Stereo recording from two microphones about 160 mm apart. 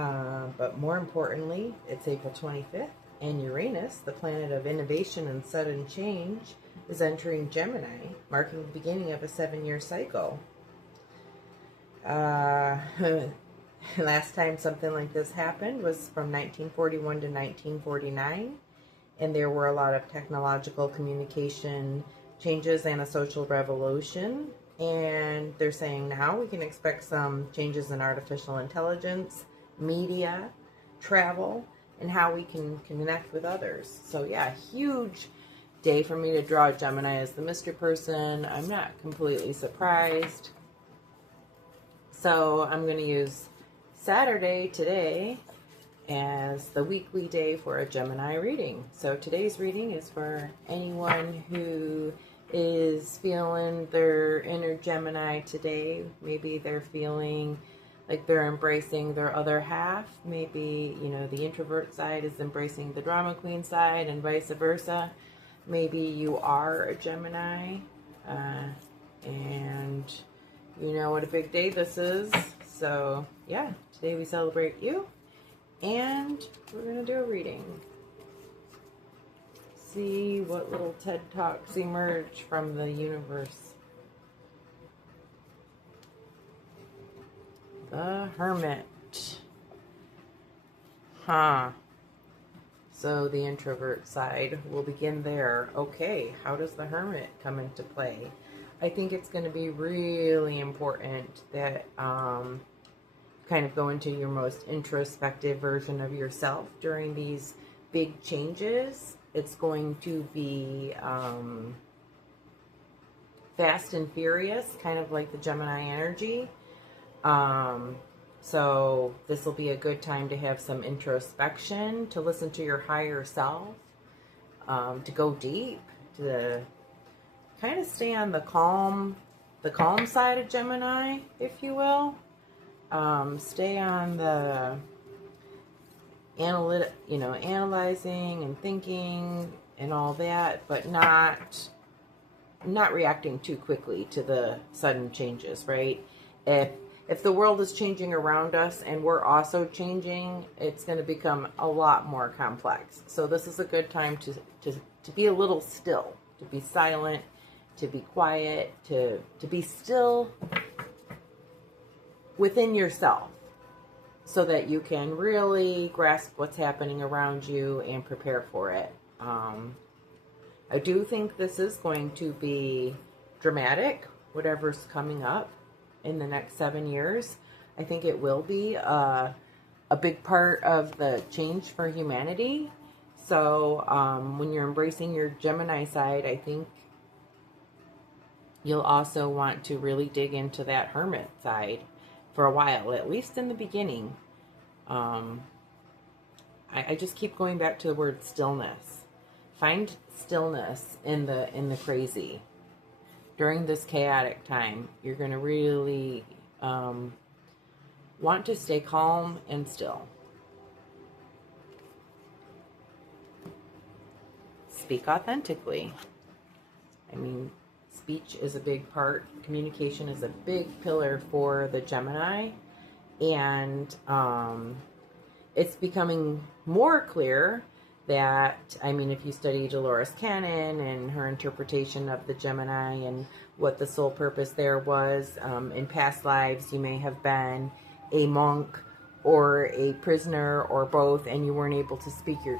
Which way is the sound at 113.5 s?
20° right (ahead or behind).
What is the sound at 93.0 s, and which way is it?
Speech, 25° right (ahead or behind).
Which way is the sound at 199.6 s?
30° right (ahead or behind).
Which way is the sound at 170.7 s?
30° right (ahead or behind).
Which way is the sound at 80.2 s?
30° right (ahead or behind).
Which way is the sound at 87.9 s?
20° right (ahead or behind).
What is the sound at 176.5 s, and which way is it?
A woman's voice, 30° right (ahead or behind).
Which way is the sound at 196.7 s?
35° right (ahead or behind).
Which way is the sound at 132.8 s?
25° right (ahead or behind).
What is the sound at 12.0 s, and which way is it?
A woman's voice, 25° right (ahead or behind).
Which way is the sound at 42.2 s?
25° right (ahead or behind).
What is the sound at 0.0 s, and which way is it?
Speech, 25° right (ahead or behind).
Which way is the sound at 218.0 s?
25° right (ahead or behind).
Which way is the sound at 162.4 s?
25° right (ahead or behind).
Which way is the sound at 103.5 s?
25° right (ahead or behind).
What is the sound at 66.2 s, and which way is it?
Speech, 25° right (ahead or behind).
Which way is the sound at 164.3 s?
30° right (ahead or behind).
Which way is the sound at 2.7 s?
30° right (ahead or behind).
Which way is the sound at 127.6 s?
25° right (ahead or behind).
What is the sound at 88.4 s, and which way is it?
Speech, 5° right (ahead or behind).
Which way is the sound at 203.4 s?
30° right (ahead or behind).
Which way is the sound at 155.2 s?
25° right (ahead or behind).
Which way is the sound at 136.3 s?
25° right (ahead or behind).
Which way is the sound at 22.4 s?
25° right (ahead or behind).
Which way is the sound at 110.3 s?
15° right (ahead or behind).